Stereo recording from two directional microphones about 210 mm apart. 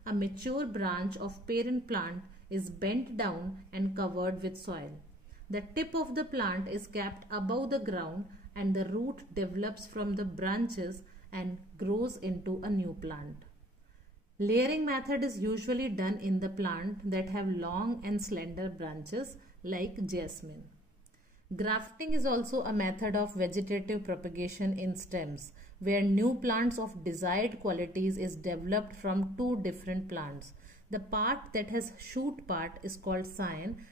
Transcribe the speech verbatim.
A mature branch of parent plant is bent down and covered with soil. The tip of the plant is kept above the ground and the root develops from the branches and grows into a new plant. Layering method is usually done in the plant that have long and slender branches like jasmine. Grafting is also a method of vegetative propagation in stems, where new plants of desired qualities is developed from two different plants. The part that has shoot part is called scion,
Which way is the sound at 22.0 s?
40° right (ahead or behind).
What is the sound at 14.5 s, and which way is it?
A woman's voice, 45° right (ahead or behind).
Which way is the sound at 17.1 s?
45° right (ahead or behind).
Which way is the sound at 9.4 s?
45° right (ahead or behind).